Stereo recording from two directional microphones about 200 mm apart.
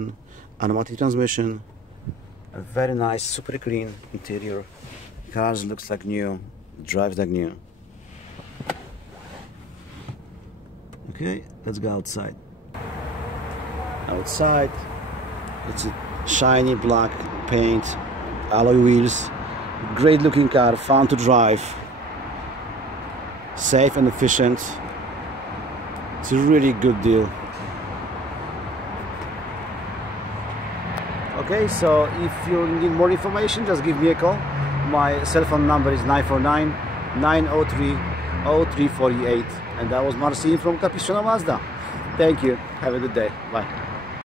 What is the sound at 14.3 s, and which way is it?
A man's voice, 40° right (ahead or behind).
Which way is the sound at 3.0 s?
30° left (ahead or behind).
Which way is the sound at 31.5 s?
10° right (ahead or behind).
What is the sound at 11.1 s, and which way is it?
Speech, 40° left (ahead or behind).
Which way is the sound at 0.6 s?
45° right (ahead or behind).